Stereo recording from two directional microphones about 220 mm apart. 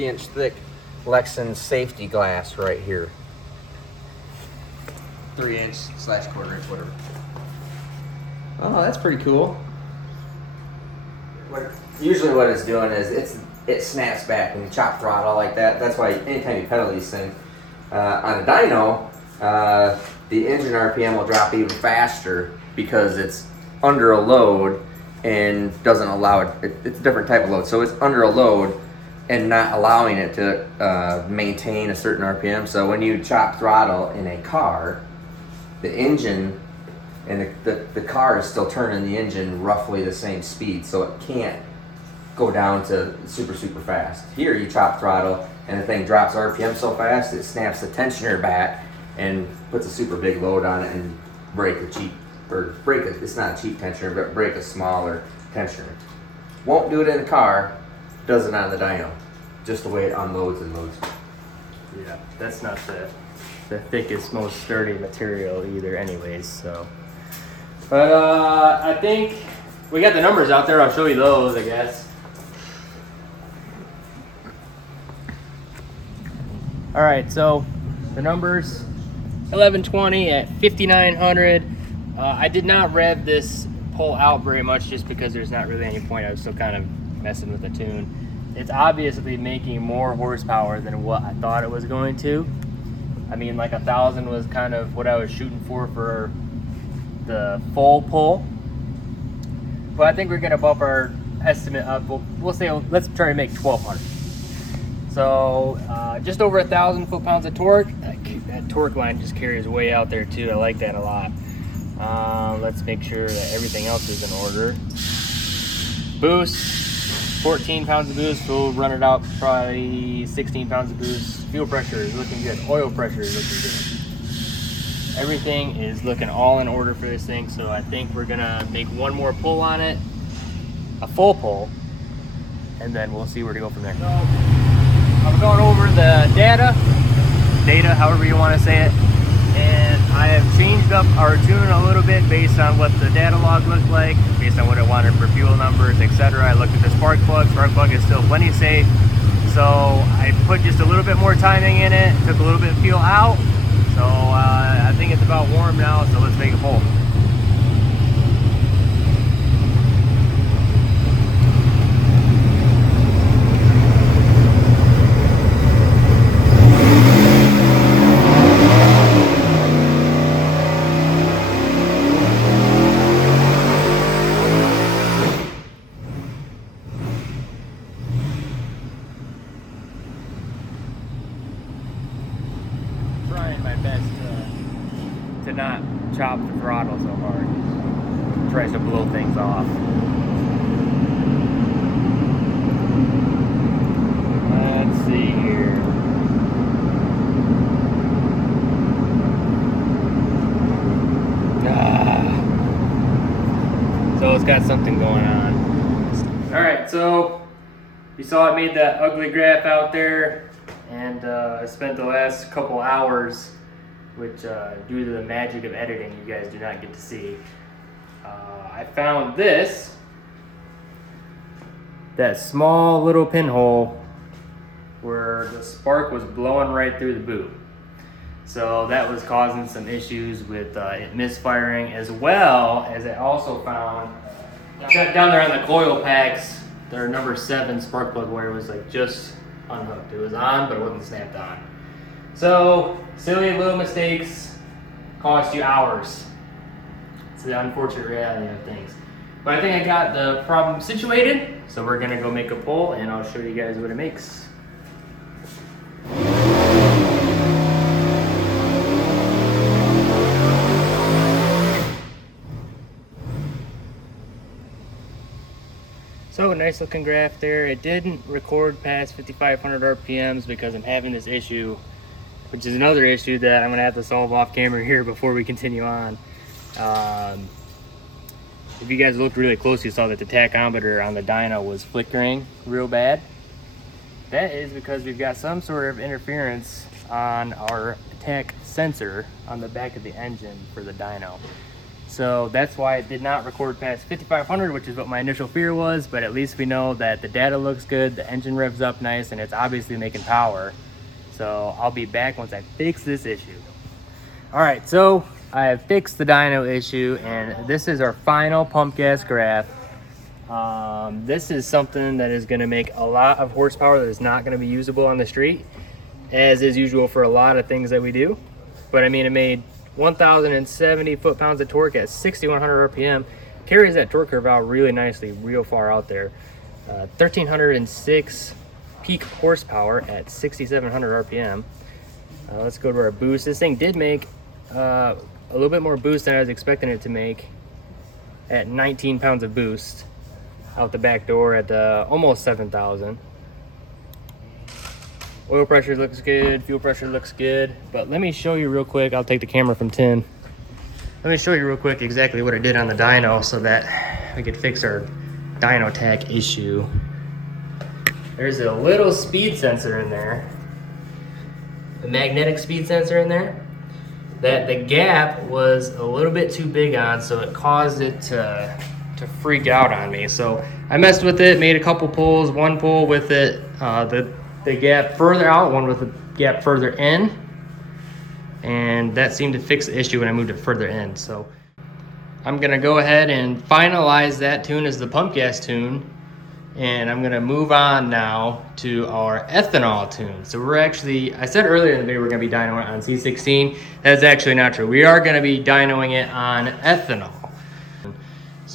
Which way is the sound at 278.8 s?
45° right (ahead or behind).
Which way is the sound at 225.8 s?
10° right (ahead or behind).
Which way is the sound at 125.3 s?
30° right (ahead or behind).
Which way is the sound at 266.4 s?
40° right (ahead or behind).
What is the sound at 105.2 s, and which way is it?
Speech, 5° right (ahead or behind).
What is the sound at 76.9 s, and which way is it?
Speech, 10° right (ahead or behind).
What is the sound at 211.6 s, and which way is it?
Speech, 5° right (ahead or behind).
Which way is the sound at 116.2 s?
40° right (ahead or behind).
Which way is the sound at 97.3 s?
5° right (ahead or behind).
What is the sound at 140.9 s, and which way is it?
Speech, 10° right (ahead or behind).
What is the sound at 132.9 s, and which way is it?
Speech, 5° right (ahead or behind).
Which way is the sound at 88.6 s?
10° right (ahead or behind).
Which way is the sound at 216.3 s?
5° right (ahead or behind).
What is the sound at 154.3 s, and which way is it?
Vehicle, 10° right (ahead or behind).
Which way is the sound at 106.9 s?
25° right (ahead or behind).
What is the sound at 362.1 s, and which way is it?
Speech, centre (ahead or behind).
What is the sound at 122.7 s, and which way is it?
Speech, 10° right (ahead or behind).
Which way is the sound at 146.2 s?
5° right (ahead or behind).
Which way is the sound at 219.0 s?
5° right (ahead or behind).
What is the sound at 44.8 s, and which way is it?
A man's voice, 5° right (ahead or behind).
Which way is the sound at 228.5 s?
5° right (ahead or behind).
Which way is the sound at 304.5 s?
5° right (ahead or behind).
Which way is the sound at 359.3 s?
10° left (ahead or behind).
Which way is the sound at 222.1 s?
10° right (ahead or behind).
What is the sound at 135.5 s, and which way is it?
Speech, centre (ahead or behind).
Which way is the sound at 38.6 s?
5° right (ahead or behind).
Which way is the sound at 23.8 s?
5° right (ahead or behind).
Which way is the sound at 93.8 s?
5° right (ahead or behind).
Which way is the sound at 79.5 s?
25° right (ahead or behind).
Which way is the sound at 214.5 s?
5° right (ahead or behind).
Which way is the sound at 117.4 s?
35° right (ahead or behind).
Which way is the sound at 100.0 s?
5° right (ahead or behind).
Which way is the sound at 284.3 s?
5° right (ahead or behind).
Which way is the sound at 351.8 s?
10° right (ahead or behind).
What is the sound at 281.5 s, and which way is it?
Speech, 30° right (ahead or behind).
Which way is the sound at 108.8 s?
45° right (ahead or behind).